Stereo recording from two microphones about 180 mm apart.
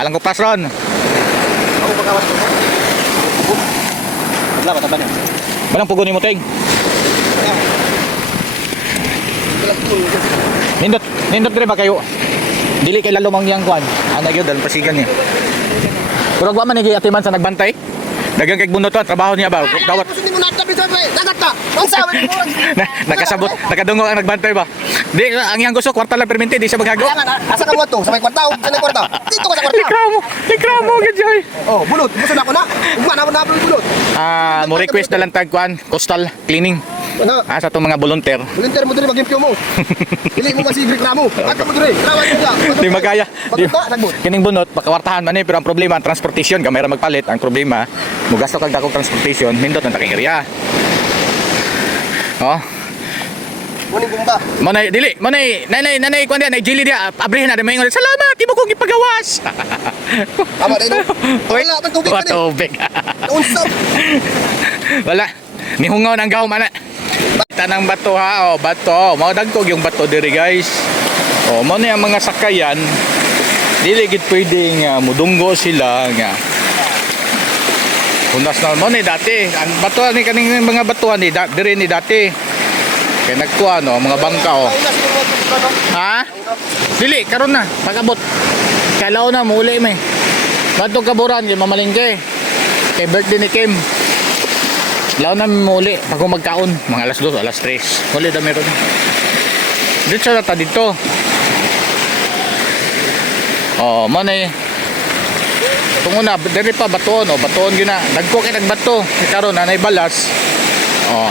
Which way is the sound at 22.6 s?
5° right (ahead or behind).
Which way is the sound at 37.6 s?
Centre (ahead or behind).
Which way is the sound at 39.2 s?
70° left (ahead or behind).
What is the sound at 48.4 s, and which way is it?
Speech, 15° right (ahead or behind).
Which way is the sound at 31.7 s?
30° left (ahead or behind).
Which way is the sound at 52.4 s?
5° right (ahead or behind).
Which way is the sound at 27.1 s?
15° left (ahead or behind).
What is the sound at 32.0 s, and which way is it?
Speech, 5° left (ahead or behind).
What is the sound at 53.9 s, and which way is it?
Speech, centre (ahead or behind).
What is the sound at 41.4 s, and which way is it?
Speech, 10° left (ahead or behind).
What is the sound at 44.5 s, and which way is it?
Speech, 10° left (ahead or behind).